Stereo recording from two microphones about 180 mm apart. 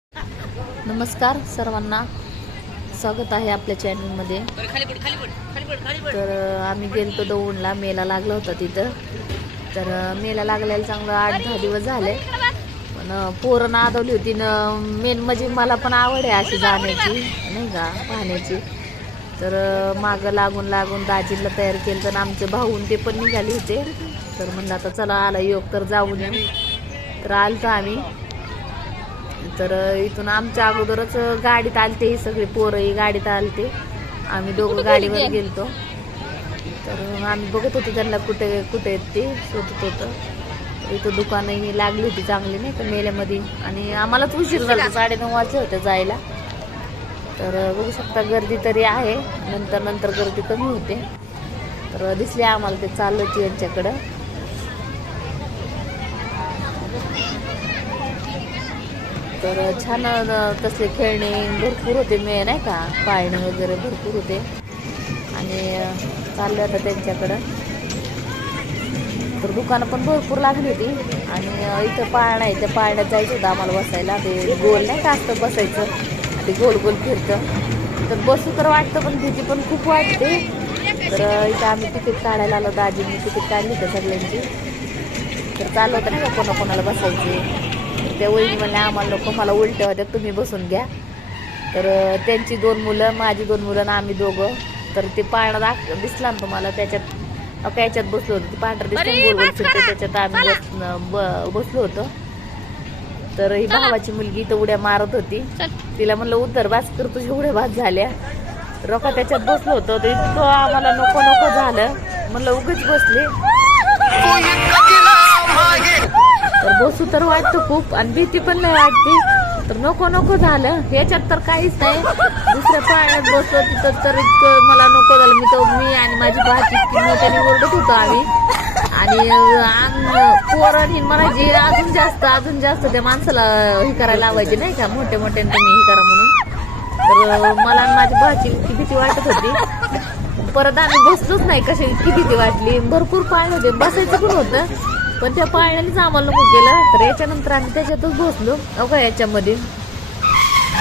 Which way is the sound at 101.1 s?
5° left (ahead or behind).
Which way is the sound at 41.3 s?
15° left (ahead or behind).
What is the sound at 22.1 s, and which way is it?
Speech, 15° left (ahead or behind).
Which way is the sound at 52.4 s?
15° left (ahead or behind).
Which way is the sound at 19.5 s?
15° left (ahead or behind).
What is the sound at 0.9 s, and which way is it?
Speech, 25° left (ahead or behind).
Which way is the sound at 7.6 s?
20° left (ahead or behind).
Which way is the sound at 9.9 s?
15° left (ahead or behind).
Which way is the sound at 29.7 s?
10° left (ahead or behind).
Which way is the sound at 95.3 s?
10° left (ahead or behind).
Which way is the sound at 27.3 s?
10° left (ahead or behind).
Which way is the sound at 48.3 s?
15° left (ahead or behind).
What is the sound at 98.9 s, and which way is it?
Speech, 10° right (ahead or behind).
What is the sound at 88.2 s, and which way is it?
Speech, 15° left (ahead or behind).